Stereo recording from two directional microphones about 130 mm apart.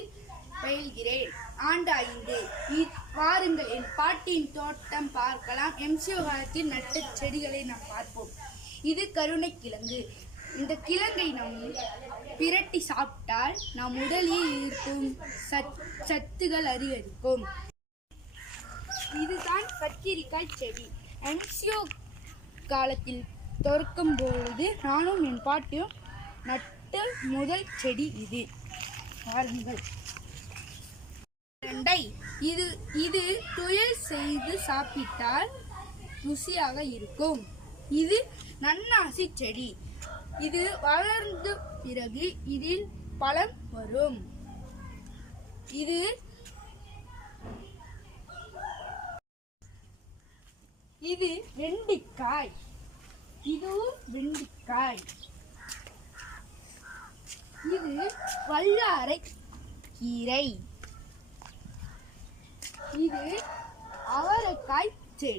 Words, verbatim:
பயில்கிறேன். ஆண்டு ஐந்து. வாருங்கள் என் பாட்டியின் தோட்டம் பார்க்கலாம். எம்சிஓ காலத்தில் நட்ட செடிகளை நாம் பார்ப்போம். இது கருணை கிழங்கு. இந்த கிழங்கை நாம் பிரட்டி சாப்பிட்டால் நம் உடலில் இருக்கும் சத்துகள் அதிகரிக்கும். இதுதான் கத்திரிக்காய் செடி. எம்சிஓ காலத்தில் தோற்கும் பொழுது நானும் என் பாட்டியும் நட்ட முதல் செடி இது. பாருங்கள். வெண்டை. இது இது துயல் செய்து சாப்பிட்டால் ருசியாக இருக்கும். இது நன்னாசி செடி. இது வளர்ந்த பிறகு இதில் பழம் வரும். இது இது வெண்டைக்காய். இதுவும் வெண்டைக்காய். இது வல்லாரை கீரை. இது அவரைக்காய் செடி.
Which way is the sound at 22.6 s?
35° left (ahead or behind).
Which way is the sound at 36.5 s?
35° left (ahead or behind).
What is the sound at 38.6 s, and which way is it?
A woman's voice, 40° left (ahead or behind).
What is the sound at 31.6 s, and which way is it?
A woman's voice, 20° left (ahead or behind).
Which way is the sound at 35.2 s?
30° left (ahead or behind).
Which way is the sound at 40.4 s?
40° left (ahead or behind).